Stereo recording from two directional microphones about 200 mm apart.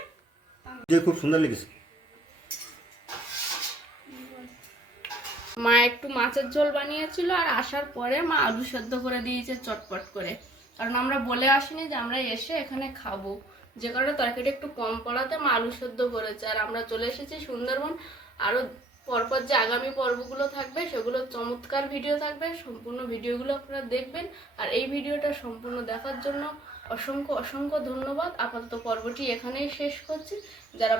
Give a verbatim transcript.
যে খুব সুন্দর লেগেছে। মা একটু মাছের ঝোল বানিয়েছিল আর আসার পরে মা আলু সেদ্ধ করে দিয়েছে চটপট করে, কারণ আমরা বলে আসিনি যে আমরা এসে এখানে খাবো, যে কারণে তরকারি একটু কম পড়াতে মা আলু সেদ্ধ করেছে। আর আমরা চলে এসেছি সুন্দরবন, আরও পরপর যে আগামী পর্বগুলো থাকবে সেগুলো চমৎকার ভিডিও থাকবে, সম্পূর্ণ ভিডিওগুলো আপনারা দেখবেন। আর এই ভিডিওটা সম্পূর্ণ দেখার জন্য অসংখ্য অসংখ্য ধন্যবাদ। আপাতত পর্বটি এখানেই শেষ করছি। যারা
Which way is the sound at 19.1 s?
25° left (ahead or behind).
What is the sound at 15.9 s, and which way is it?
A woman's voice, 25° left (ahead or behind).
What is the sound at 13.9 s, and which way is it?
A woman's voice, 25° left (ahead or behind).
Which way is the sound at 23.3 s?
25° left (ahead or behind).